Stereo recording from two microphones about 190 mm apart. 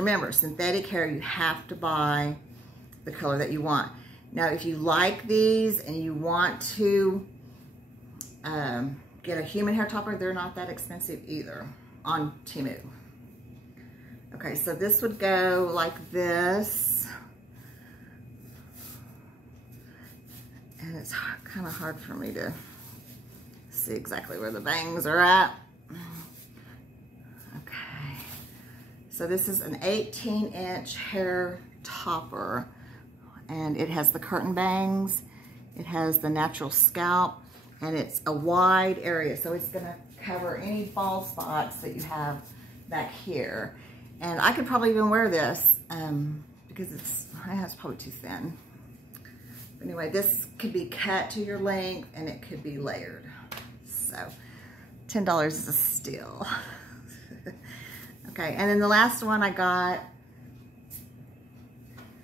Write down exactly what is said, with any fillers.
Remember, synthetic hair, you have to buy the color that you want. Now, if you like these and you want to um, get a human hair topper, they're not that expensive either on Temu. Okay, so this would go like this. And it's kind of hard for me to see exactly where the bangs are at. Okay, so this is an eighteen inch hair topper, and it has the curtain bangs, it has the natural scalp, and it's a wide area, so it's gonna cover any bald spots that you have back here. And I could probably even wear this um, because it's, it's probably too thin. But anyway, this could be cut to your length and it could be layered. So ten dollars is a steal. Okay, and then the last one I got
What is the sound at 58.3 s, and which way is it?
Speech, 5° left (ahead or behind).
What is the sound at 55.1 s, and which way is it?
Speech, centre (ahead or behind).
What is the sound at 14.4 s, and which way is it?
A woman's voice, 5° left (ahead or behind).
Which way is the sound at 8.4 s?
5° left (ahead or behind).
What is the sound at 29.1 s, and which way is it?
A woman's voice, 5° left (ahead or behind).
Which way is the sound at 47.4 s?
10° left (ahead or behind).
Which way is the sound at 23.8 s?
Centre (ahead or behind).